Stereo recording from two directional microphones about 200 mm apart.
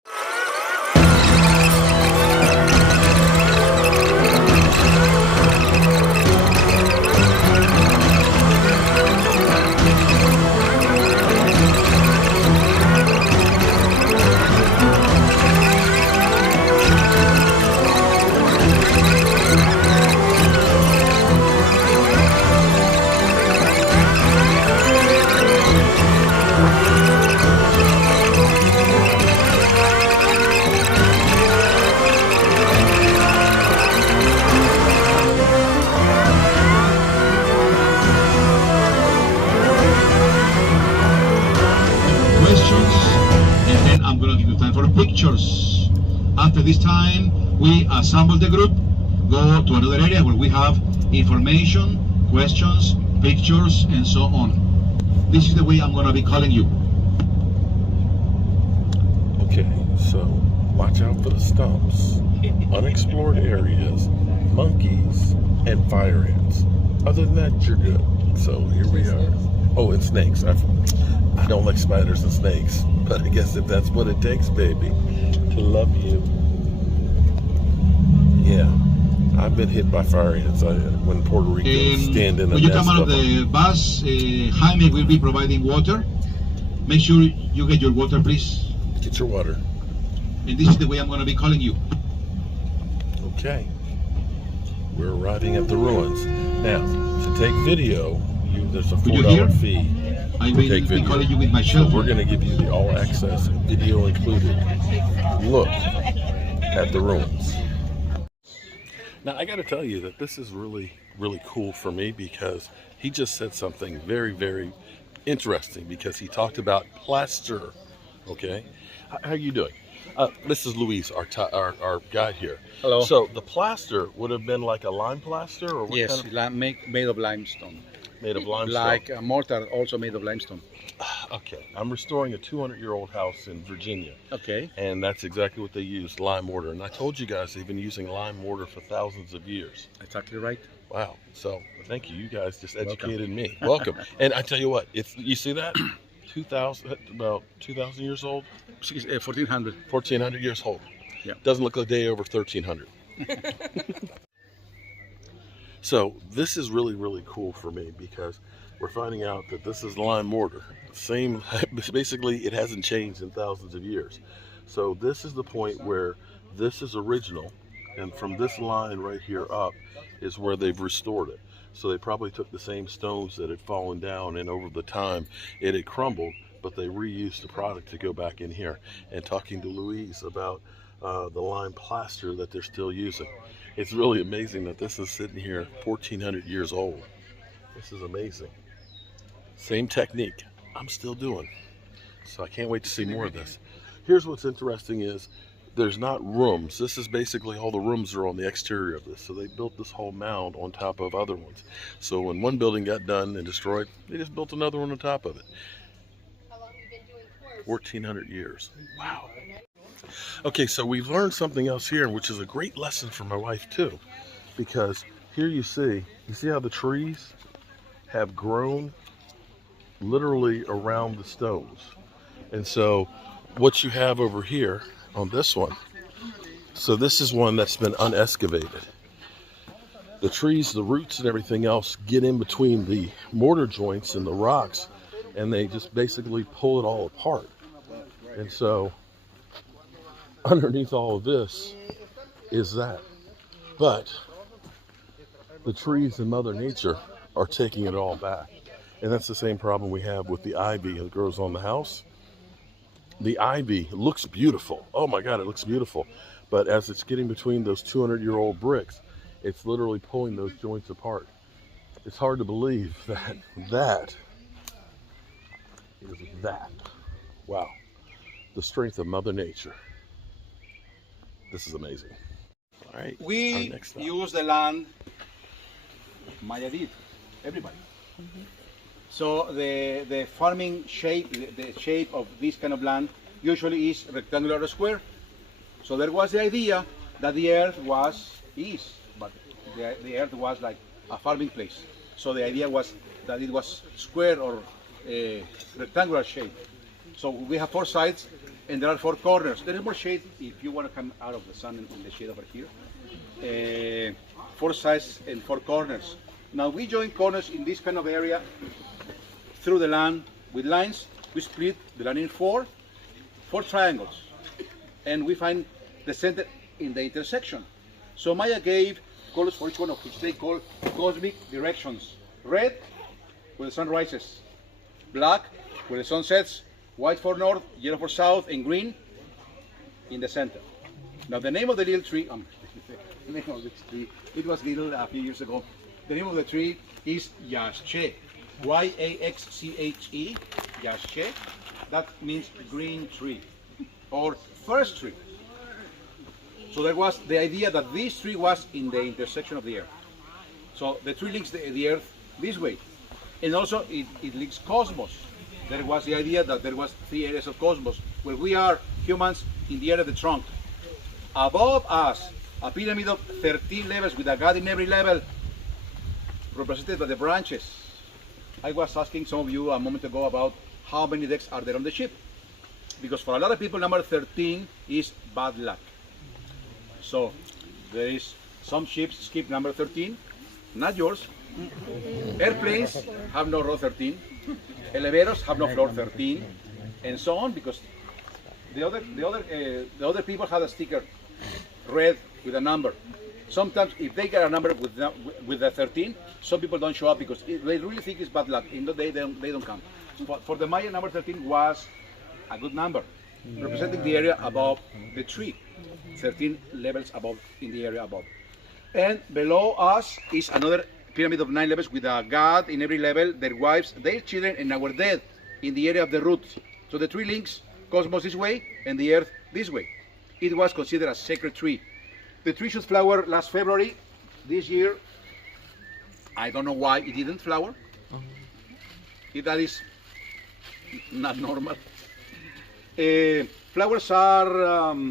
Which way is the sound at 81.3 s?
Centre (ahead or behind).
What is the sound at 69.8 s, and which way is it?
Speech, 10° right (ahead or behind).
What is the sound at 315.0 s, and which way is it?
Speech, 5° right (ahead or behind).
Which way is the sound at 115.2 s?
5° right (ahead or behind).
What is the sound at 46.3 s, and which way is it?
A man's voice, centre (ahead or behind).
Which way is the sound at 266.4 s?
15° right (ahead or behind).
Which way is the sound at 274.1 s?
35° right (ahead or behind).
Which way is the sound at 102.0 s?
15° right (ahead or behind).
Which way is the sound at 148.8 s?
35° right (ahead or behind).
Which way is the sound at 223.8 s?
10° right (ahead or behind).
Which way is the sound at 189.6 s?
10° right (ahead or behind).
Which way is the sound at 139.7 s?
30° right (ahead or behind).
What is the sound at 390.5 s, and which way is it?
Speech, 10° right (ahead or behind).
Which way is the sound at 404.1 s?
5° right (ahead or behind).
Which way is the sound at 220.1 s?
Centre (ahead or behind).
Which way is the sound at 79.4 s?
15° right (ahead or behind).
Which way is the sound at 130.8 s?
Centre (ahead or behind).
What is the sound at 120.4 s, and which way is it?
Speech, centre (ahead or behind).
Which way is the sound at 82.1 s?
15° right (ahead or behind).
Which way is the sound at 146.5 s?
Centre (ahead or behind).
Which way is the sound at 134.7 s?
5° right (ahead or behind).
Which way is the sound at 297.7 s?
5° right (ahead or behind).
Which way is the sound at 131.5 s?
5° right (ahead or behind).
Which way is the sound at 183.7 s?
10° right (ahead or behind).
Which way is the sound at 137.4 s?
Centre (ahead or behind).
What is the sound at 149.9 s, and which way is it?
Speech, centre (ahead or behind).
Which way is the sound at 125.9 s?
30° right (ahead or behind).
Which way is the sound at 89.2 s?
15° right (ahead or behind).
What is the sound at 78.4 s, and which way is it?
Vehicle, 15° right (ahead or behind).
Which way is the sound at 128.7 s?
25° right (ahead or behind).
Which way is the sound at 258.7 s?
5° right (ahead or behind).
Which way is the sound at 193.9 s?
15° right (ahead or behind).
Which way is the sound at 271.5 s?
10° right (ahead or behind).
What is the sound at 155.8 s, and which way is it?
Speech, 5° right (ahead or behind).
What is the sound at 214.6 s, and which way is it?
Speech, 15° right (ahead or behind).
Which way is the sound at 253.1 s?
5° right (ahead or behind).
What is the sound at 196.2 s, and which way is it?
Speech, 5° right (ahead or behind).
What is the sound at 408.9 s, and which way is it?
Speech, 10° right (ahead or behind).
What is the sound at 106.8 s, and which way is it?
Speech, 10° right (ahead or behind).